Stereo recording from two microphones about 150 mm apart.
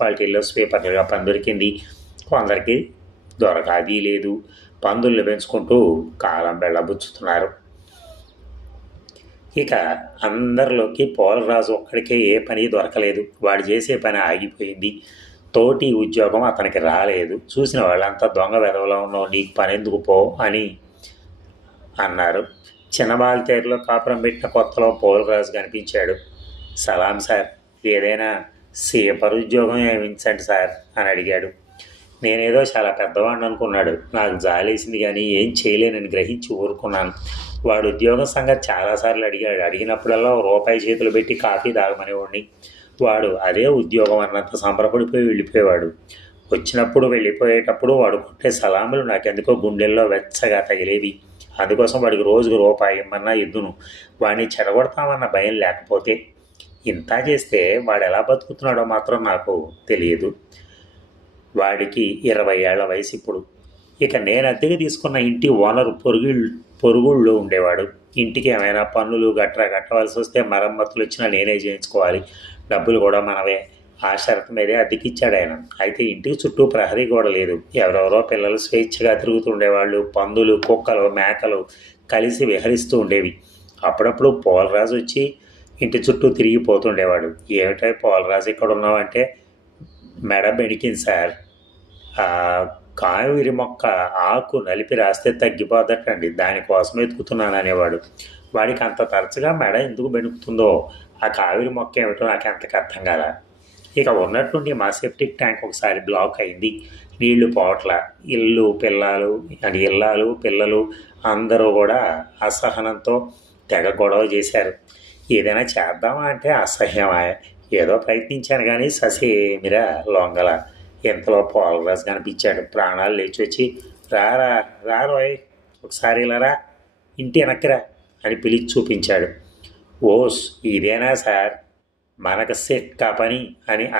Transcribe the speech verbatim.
మున్సిపాలిటీల్లో స్వీపర్లుగా పని దొరికింది, కొందరికి దొరకాది లేదు. పందుల్ని పెంచుకుంటూ కాలం వెళ్ళబుచ్చుతున్నారు. ఇక అందరిలోకి పోలరాజు ఒక్కడికే ఏ పని దొరకలేదు. వాడు చేసే పని ఆగిపోయింది. తోటి ఉద్యోగం అతనికి రాలేదు. చూసిన వాళ్ళంతా దొంగ వెధవలో ఉన్నావు, నీకు పని ఎందుకు పో అని అన్నారు. చిన్నబాలితేరులో కాపురం పెట్టిన కొత్తలో పోలరాజు కనిపించాడు. సలాం సార్, ఏదైనా సీపర్ ఉద్యోగం ఏమించండి సార్ అని అడిగాడు. నేనేదో చాలా పెద్దవాడిని అనుకున్నాడు. నాకు జాలేసింది కానీ ఏం చేయలేనని గ్రహించి ఊరుకున్నాను. వాడు ఉద్యోగం సంగతి చాలాసార్లు అడిగాడు. అడిగినప్పుడల్లా రూపాయి చేతులు పెట్టి కాఫీ తాగమనేవాడిని. వాడు అదే ఉద్యోగం అన్నంత సంబరపడిపోయి వెళ్ళిపోయేవాడు. వచ్చినప్పుడు వెళ్ళిపోయేటప్పుడు వాడు కొట్టే సలాములు నాకెందుకో గుండెల్లో వెచ్చగా తగిలేవి. అందుకోసం వాడికి రోజుకు రూపాయి ఇమ్మన్నా ఇద్దును. వాడిని చెడగొడతామన్న భయం లేకపోతే. ఇంత చేస్తే వాడు ఎలా బతుకుతున్నాడో మాత్రం నాకు తెలియదు. వాడికి ఇరవై ఏళ్ల వయసు ఇప్పుడు. ఇక నేను అద్దెకి తీసుకున్న ఇంటి ఓనరు పొరుగు పొరుగుళ్ళు ఉండేవాడు. ఇంటికి ఏమైనా పన్నులు గట్రా కట్టవలసి వస్తే మరమ్మతులు వచ్చినా నేనే చేయించుకోవాలి. డబ్బులు కూడా మనవే. ఆ షరతు మీదే అద్దెకిచ్చాడు ఆయన. అయితే ఇంటికి చుట్టూ ప్రహరీ కూడా లేదు. ఎవరెవరో పిల్లలు స్వేచ్ఛగా తిరుగుతుండేవాళ్ళు. పందులు, కుక్కలు, మేకలు కలిసి విహరిస్తూ ఉండేవి. అప్పుడప్పుడు పోలరాజు వచ్చి ఇంటి చుట్టూ తిరిగిపోతుండేవాడు. ఏమిటో పోలరాజు ఇక్కడ ఉన్నావంటే, మెడ బెడికింది సార్, కావిరి మొక్క ఆకు నలిపి రాస్తే తగ్గిపోదటండి, దానికోసం ఎతుకుతున్నాను అనేవాడు. వాడికి అంత తరచుగా మెడ ఎందుకు బెణుకుతుందో ఆ కావిరి మొక్క ఏమిటో నాకు అంతకు అర్థం కాల. ఇక ఉన్నట్టుండి మా సెప్టిక్ ట్యాంక్ ఒకసారి బ్లాక్ అయింది. నీళ్లు పోట్ల. ఇల్లు పిల్లలు అని ఇల్లాలు పిల్లలు అందరూ కూడా అసహనంతో తెగ గొడవ చేశారు. ఏదైనా చేద్దామా అంటే అసహ్యమా. ఏదో ప్రయత్నించాను కానీ ససేమిరా లొంగల. ఎంతలో పోలరాజు కనిపించాడు. ప్రాణాలు లేచి వచ్చి, రారా రారోయ్ ఒకసారి ఇలారా, ఇంటి వెనక్కిరా అని పిలిచి చూపించాడు. ఓస్ ఇదేనా సార్ మనకు సెట్ కా పని అని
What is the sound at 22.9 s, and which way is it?
Speech, 30° left (ahead or behind).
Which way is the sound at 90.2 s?
30° left (ahead or behind).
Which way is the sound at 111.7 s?
35° left (ahead or behind).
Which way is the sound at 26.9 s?
30° left (ahead or behind).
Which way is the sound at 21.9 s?
35° left (ahead or behind).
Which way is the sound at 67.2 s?
30° left (ahead or behind).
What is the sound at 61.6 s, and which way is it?
Speech, 30° left (ahead or behind).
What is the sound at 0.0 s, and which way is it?
Speech, 30° left (ahead or behind).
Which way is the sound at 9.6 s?
35° left (ahead or behind).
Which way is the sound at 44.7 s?
35° left (ahead or behind).